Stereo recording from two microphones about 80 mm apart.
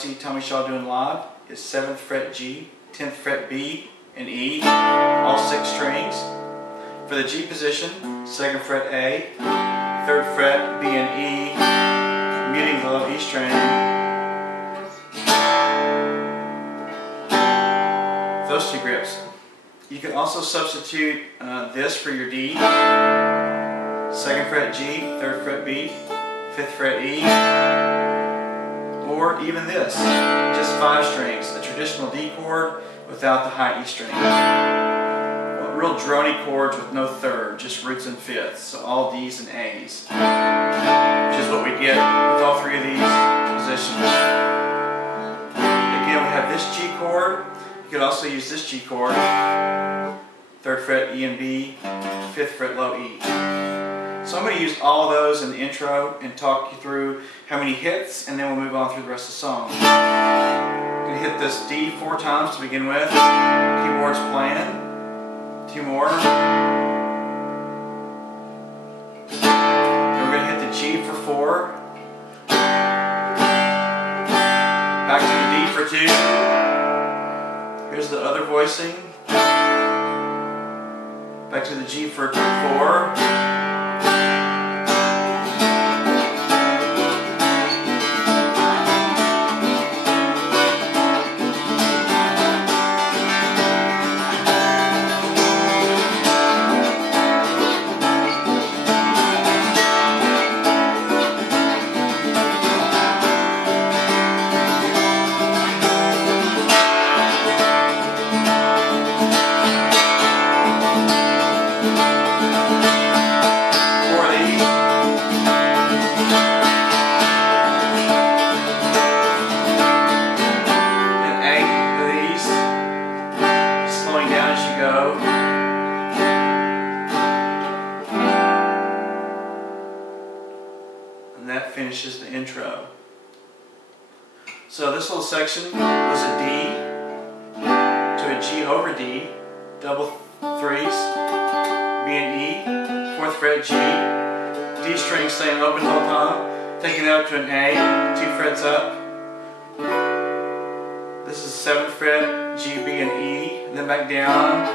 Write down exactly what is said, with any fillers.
See Tommy Shaw doing live is seventh fret G, tenth fret B, and E, all six strings. For the G position, second fret A, third fret B and E, muting the low E string. Those two grips. You can also substitute uh, this for your D. Second fret G, third fret B, fifth fret E, or even this, just five strings, a traditional D chord without the high E string. Well, real drony chords with no third, just roots and fifths, so all D's and A's, which is what we get with all three of these positions. Again, we have this G chord. You could also use this G chord, third fret E and B, fifth fret low E. So I'm going to use all of those in the intro and talk you through how many hits, and then we'll move on through the rest of the song. I'm going to hit this D four times to begin with. Keyboard's playing. Two more. Then we're going to hit the G for four. Back to the D for two. Here's the other voicing. Back to the G for four. And that finishes the intro. So this little section was a D to a G over D, double threes, B and E, fourth fret G, D string staying open the whole time, taking it up to an A, two frets up. This is seventh fret, G, B, and E, and then back down.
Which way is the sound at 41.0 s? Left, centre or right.
Left.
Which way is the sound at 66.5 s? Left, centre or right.
Centre.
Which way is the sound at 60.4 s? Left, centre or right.
Centre.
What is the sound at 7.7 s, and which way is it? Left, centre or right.
Speech, centre.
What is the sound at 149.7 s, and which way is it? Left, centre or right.
Music, centre.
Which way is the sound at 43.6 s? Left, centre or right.
Centre.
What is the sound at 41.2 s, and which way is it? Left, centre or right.
Speech, centre.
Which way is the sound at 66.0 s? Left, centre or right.
Centre.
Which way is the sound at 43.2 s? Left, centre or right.
Left.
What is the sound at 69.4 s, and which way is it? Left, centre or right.
Music, centre.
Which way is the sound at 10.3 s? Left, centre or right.
Centre.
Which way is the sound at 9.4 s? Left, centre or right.
Centre.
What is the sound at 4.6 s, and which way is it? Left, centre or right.
Speech, centre.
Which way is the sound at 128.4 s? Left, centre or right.
Centre.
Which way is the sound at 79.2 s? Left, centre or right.
Centre.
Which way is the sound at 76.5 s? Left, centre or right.
Left.